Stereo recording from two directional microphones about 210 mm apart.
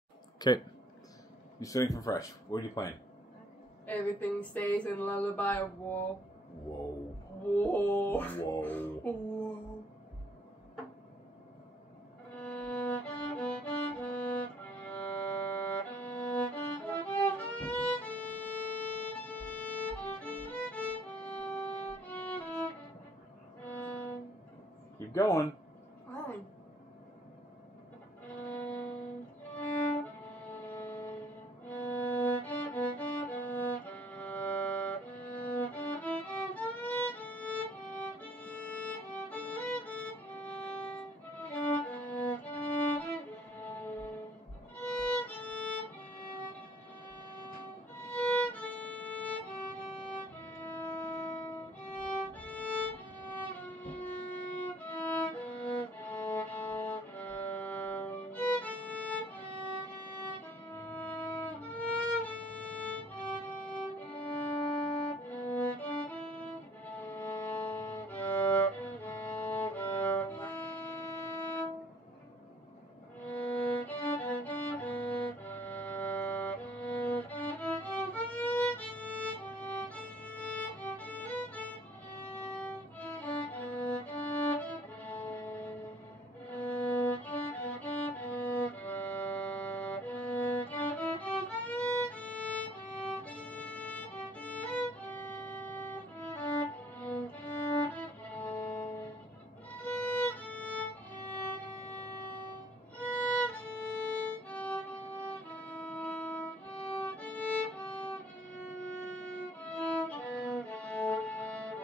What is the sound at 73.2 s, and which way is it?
Violin, 5° left (ahead or behind).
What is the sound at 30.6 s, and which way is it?
Music, 10° left (ahead or behind).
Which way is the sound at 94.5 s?
5° left (ahead or behind).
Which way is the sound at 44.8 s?
5° left (ahead or behind).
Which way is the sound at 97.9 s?
10° left (ahead or behind).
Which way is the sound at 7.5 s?
5° left (ahead or behind).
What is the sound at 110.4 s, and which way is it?
Music, 5° left (ahead or behind).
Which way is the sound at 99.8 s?
5° left (ahead or behind).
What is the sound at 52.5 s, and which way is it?
Violin, 10° left (ahead or behind).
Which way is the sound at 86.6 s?
10° left (ahead or behind).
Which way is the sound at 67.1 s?
10° left (ahead or behind).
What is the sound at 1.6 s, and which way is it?
Speech, 15° left (ahead or behind).